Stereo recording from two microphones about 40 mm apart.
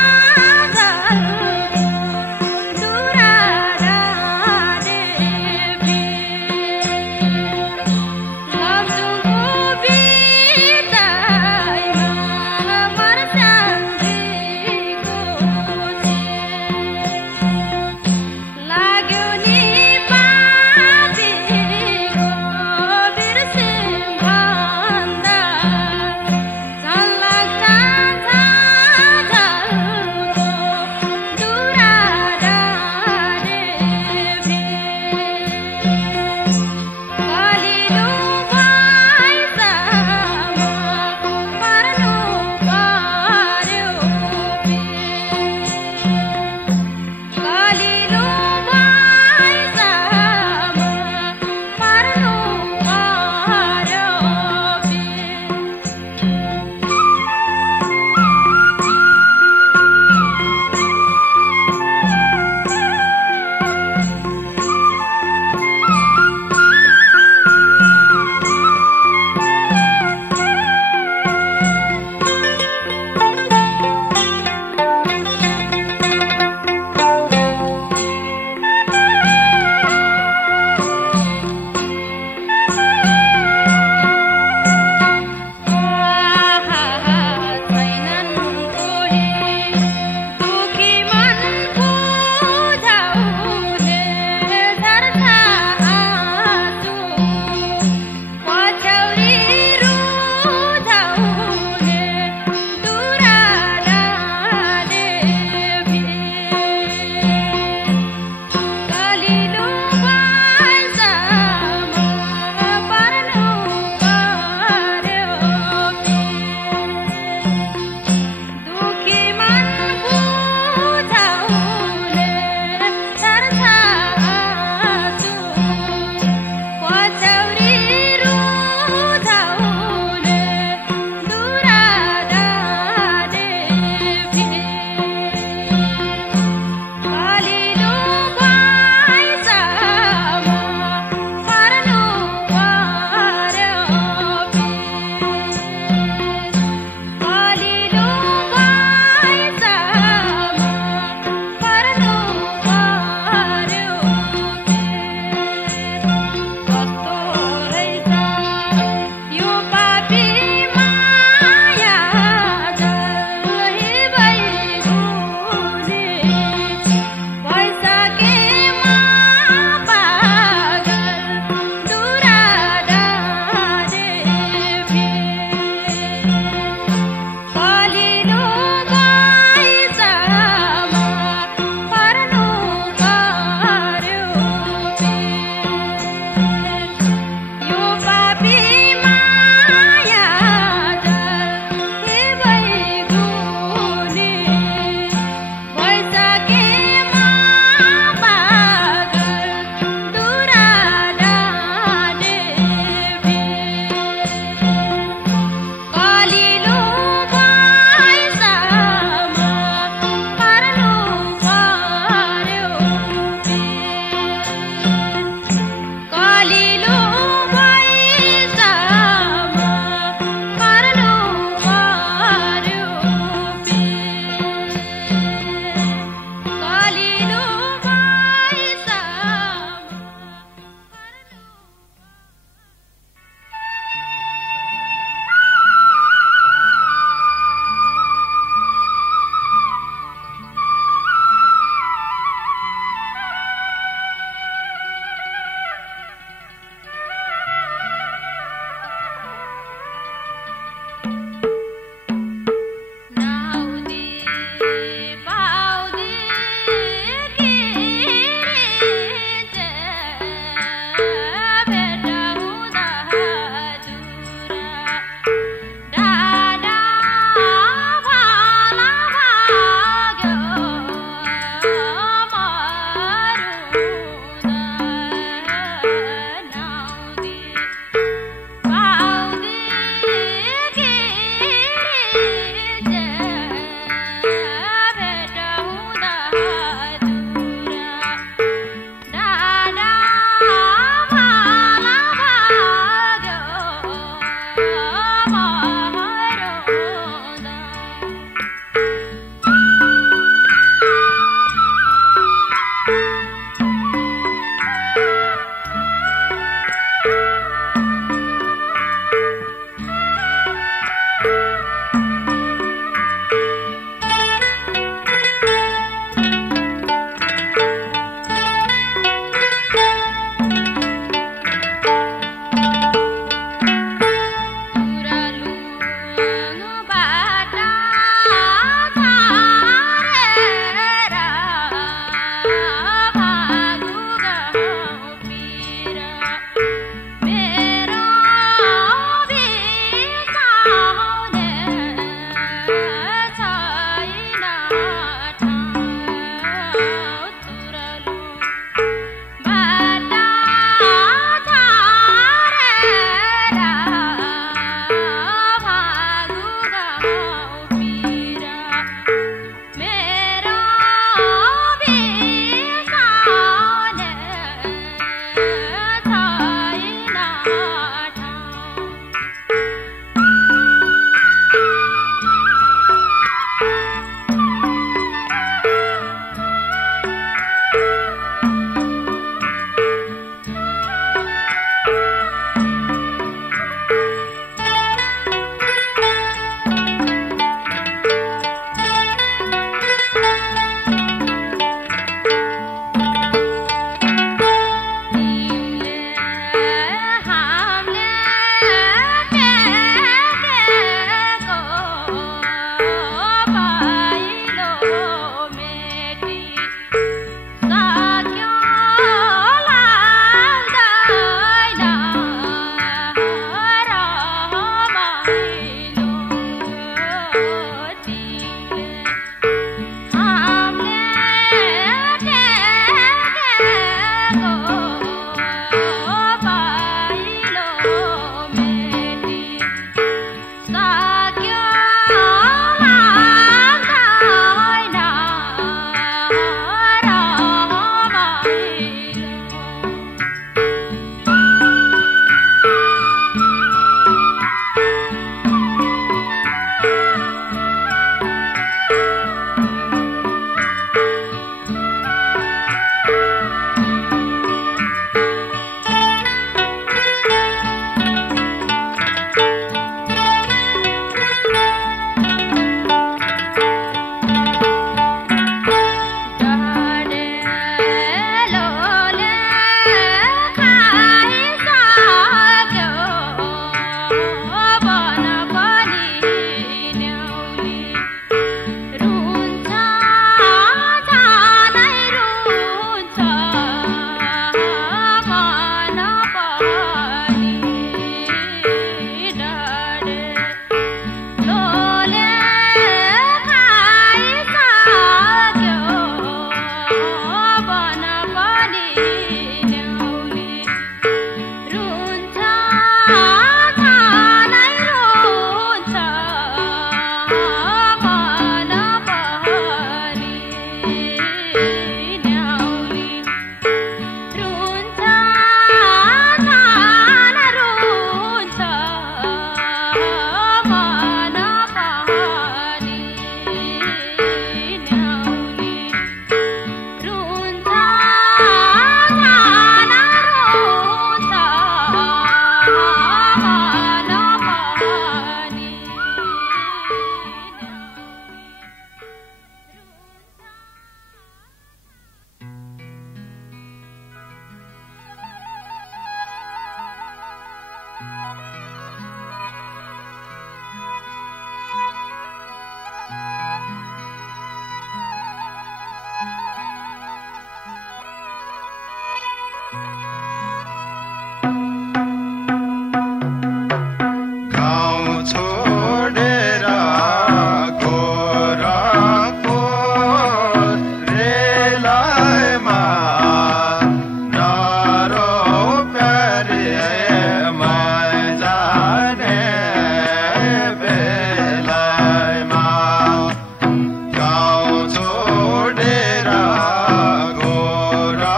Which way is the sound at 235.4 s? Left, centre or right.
Left.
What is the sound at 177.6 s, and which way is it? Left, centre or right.
Music, left.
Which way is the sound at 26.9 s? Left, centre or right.
Left.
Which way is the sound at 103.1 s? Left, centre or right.
Left.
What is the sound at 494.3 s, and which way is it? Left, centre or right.
Music, left.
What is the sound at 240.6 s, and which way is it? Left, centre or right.
Flute, left.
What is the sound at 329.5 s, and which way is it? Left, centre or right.
Music, left.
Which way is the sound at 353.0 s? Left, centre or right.
Left.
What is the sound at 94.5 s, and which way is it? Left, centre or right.
Music, left.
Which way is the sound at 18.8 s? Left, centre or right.
Left.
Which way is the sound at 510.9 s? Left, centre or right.
Left.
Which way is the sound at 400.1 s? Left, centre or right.
Left.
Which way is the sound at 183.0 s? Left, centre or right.
Left.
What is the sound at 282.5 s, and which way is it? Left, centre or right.
Music, left.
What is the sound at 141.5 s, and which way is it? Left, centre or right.
Music, left.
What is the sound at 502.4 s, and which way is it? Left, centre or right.
Music, left.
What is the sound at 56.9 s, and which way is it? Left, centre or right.
Music, left.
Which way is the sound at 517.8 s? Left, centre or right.
Left.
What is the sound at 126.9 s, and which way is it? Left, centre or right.
Music, left.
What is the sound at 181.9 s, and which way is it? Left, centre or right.
Music, left.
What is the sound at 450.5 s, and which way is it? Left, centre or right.
Music, left.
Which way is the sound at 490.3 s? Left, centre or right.
Left.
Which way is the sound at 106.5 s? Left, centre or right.
Left.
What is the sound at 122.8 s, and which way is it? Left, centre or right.
Music, left.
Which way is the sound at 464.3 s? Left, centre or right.
Left.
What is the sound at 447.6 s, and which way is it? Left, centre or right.
Music, left.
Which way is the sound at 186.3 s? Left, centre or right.
Left.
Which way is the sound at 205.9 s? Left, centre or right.
Left.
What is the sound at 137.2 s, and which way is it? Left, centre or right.
Music, left.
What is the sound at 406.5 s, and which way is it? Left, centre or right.
Music, left.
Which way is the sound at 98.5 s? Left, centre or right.
Left.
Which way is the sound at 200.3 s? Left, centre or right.
Left.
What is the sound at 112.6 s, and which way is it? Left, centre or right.
Music, left.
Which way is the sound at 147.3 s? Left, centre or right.
Left.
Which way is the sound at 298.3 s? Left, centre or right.
Left.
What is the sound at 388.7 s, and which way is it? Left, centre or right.
Music, left.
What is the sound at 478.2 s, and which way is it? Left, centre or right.
Music, left.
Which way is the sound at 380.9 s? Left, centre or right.
Left.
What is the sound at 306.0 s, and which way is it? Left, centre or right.
Music, left.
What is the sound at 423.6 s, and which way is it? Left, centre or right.
Music, left.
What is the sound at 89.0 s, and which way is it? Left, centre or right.
Music, left.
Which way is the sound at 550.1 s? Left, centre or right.
Left.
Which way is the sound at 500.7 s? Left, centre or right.
Left.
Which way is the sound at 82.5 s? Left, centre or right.
Left.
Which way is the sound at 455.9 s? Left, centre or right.
Left.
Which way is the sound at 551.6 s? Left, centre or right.
Left.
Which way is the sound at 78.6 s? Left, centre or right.
Left.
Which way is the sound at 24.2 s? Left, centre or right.
Left.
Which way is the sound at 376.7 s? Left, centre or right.
Left.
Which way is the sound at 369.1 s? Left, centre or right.
Left.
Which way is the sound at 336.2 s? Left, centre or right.
Left.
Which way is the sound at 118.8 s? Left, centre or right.
Left.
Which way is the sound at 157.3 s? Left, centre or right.
Left.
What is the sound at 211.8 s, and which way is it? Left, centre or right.
Music, left.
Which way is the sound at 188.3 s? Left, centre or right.
Left.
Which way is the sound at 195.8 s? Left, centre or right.
Left.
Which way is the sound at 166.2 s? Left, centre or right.
Left.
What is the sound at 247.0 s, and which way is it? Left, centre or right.
Music, left.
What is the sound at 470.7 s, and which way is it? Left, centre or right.
Music, left.